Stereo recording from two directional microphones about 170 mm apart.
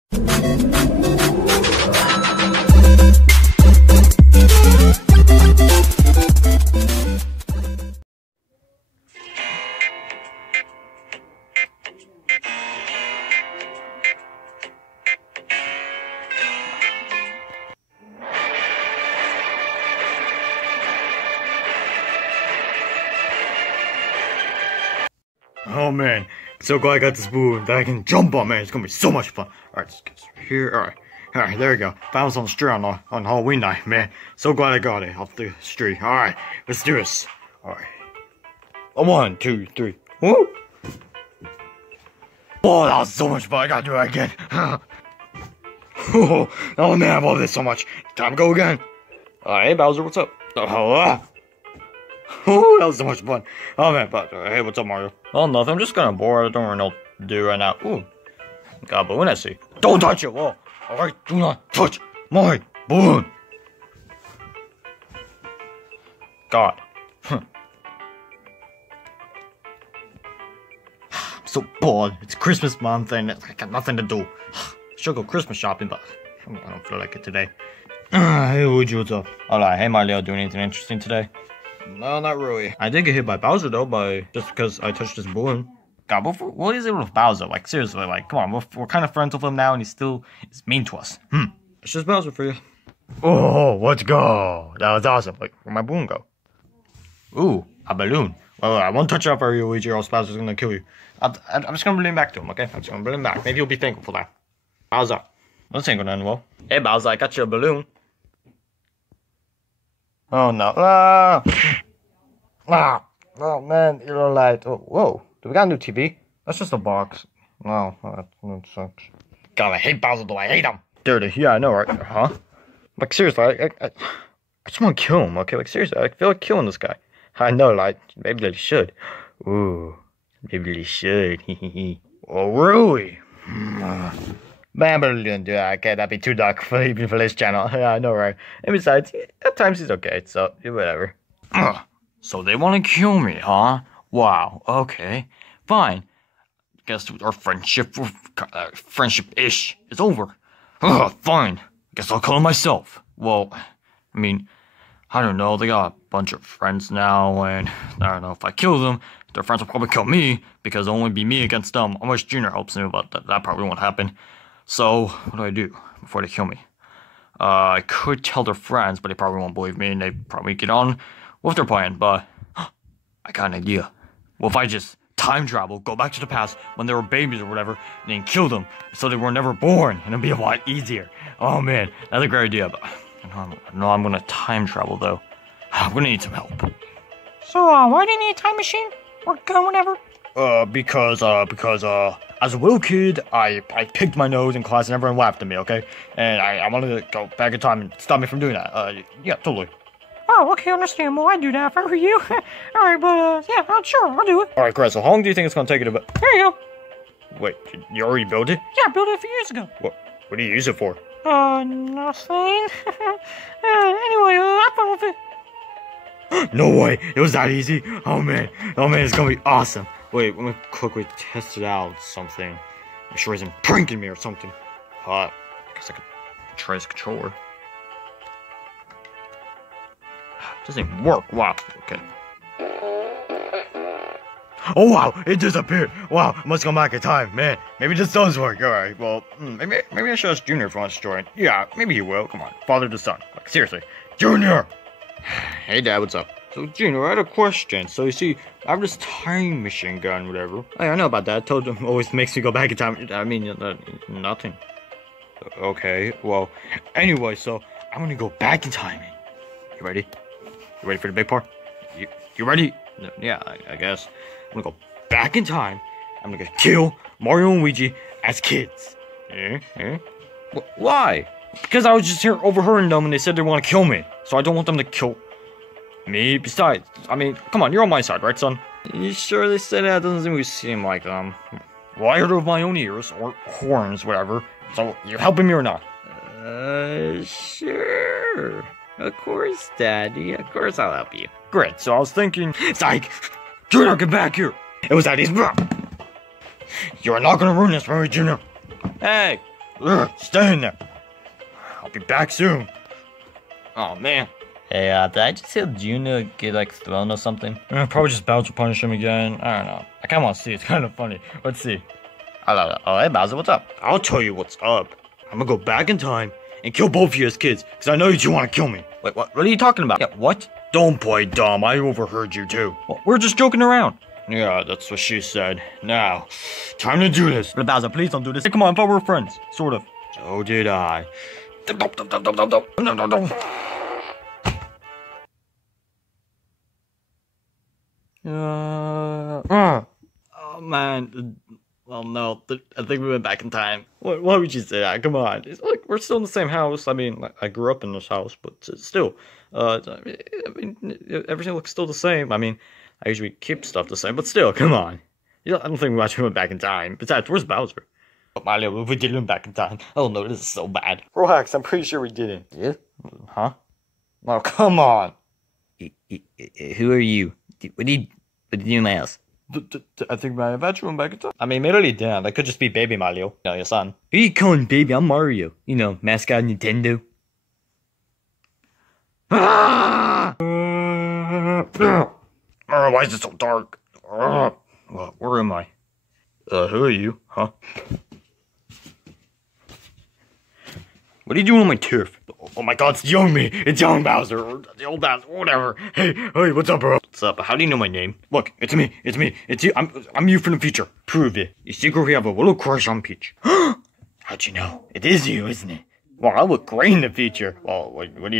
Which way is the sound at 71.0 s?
5° right (ahead or behind).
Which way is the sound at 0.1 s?
Centre (ahead or behind).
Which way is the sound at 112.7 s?
10° right (ahead or behind).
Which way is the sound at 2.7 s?
Centre (ahead or behind).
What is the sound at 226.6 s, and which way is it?
Speech, 5° right (ahead or behind).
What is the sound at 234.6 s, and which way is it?
A man's voice, centre (ahead or behind).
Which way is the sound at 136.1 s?
Centre (ahead or behind).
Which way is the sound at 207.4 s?
Centre (ahead or behind).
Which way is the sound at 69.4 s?
40° right (ahead or behind).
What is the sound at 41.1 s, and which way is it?
Music, 40° right (ahead or behind).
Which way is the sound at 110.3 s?
5° right (ahead or behind).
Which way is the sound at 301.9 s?
15° right (ahead or behind).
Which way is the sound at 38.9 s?
5° left (ahead or behind).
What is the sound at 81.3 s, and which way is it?
Music, 40° right (ahead or behind).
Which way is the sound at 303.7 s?
5° right (ahead or behind).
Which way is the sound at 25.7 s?
Centre (ahead or behind).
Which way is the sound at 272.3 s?
Centre (ahead or behind).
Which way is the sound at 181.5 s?
10° left (ahead or behind).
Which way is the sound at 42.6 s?
Centre (ahead or behind).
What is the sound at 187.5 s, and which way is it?
A woman's voice, 5° right (ahead or behind).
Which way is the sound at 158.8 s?
10° left (ahead or behind).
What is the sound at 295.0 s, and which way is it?
Speech, 5° right (ahead or behind).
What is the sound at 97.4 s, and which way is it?
Speech, 10° right (ahead or behind).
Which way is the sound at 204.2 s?
5° left (ahead or behind).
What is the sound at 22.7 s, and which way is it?
Music, 45° right (ahead or behind).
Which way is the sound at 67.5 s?
40° right (ahead or behind).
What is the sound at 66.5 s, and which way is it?
Speech, centre (ahead or behind).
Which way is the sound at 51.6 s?
40° right (ahead or behind).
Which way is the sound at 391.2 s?
5° right (ahead or behind).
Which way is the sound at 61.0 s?
Centre (ahead or behind).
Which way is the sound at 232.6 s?
20° right (ahead or behind).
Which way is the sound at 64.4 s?
40° right (ahead or behind).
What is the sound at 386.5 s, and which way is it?
Speech, 5° right (ahead or behind).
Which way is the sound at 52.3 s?
5° right (ahead or behind).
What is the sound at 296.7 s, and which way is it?
Speech, 5° right (ahead or behind).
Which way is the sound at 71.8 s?
5° right (ahead or behind).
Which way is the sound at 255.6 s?
5° right (ahead or behind).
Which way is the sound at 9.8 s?
40° right (ahead or behind).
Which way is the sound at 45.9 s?
5° right (ahead or behind).